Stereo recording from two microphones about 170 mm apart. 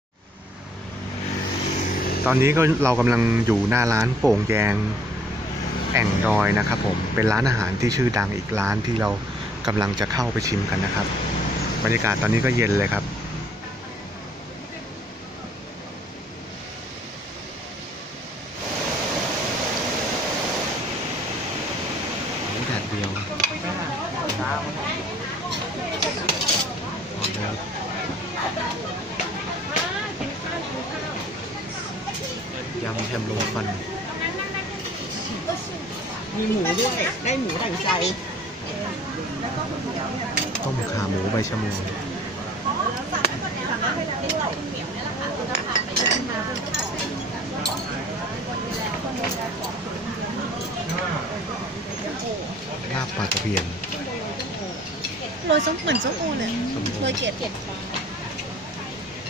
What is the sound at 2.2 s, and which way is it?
A man's voice, 15° right (ahead or behind).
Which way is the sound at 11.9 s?
15° right (ahead or behind).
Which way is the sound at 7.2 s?
15° right (ahead or behind).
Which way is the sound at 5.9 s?
15° right (ahead or behind).